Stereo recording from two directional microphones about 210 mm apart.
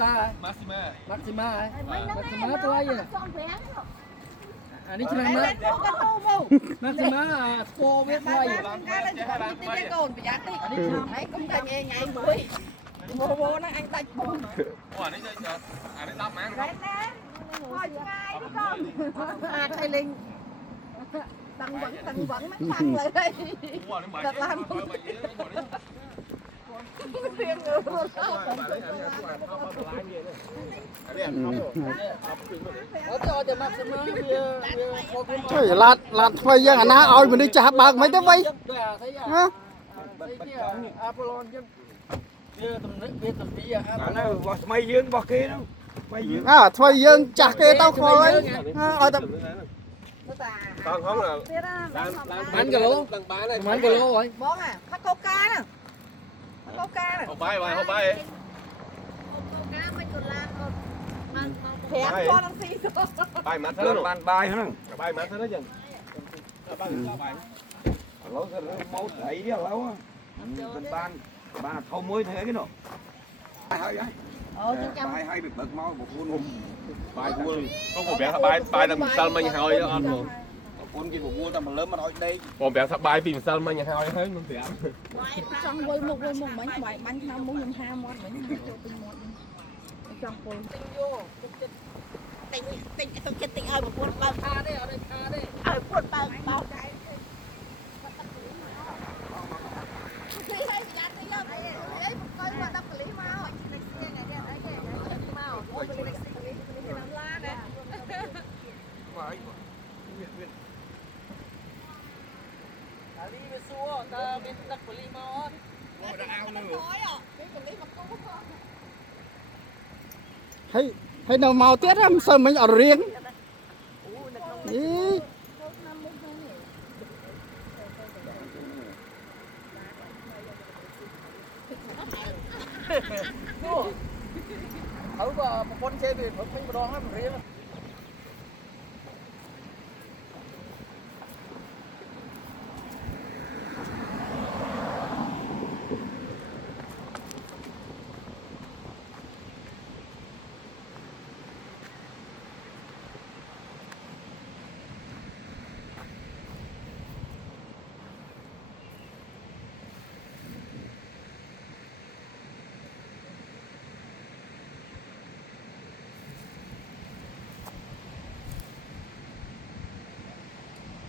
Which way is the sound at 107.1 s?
5° left (ahead or behind).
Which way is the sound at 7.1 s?
50° left (ahead or behind).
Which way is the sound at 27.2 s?
5° right (ahead or behind).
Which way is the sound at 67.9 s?
50° left (ahead or behind).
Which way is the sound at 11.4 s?
40° left (ahead or behind).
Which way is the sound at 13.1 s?
20° left (ahead or behind).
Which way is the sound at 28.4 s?
15° left (ahead or behind).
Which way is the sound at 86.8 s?
25° left (ahead or behind).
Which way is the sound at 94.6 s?
50° left (ahead or behind).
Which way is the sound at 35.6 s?
20° right (ahead or behind).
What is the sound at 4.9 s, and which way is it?
Speech, 50° left (ahead or behind).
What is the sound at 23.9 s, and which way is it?
Speech, 5° left (ahead or behind).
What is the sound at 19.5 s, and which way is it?
A woman's voice, 15° right (ahead or behind).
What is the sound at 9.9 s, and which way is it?
Speech, 45° left (ahead or behind).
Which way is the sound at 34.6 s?
35° right (ahead or behind).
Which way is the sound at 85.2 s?
60° right (ahead or behind).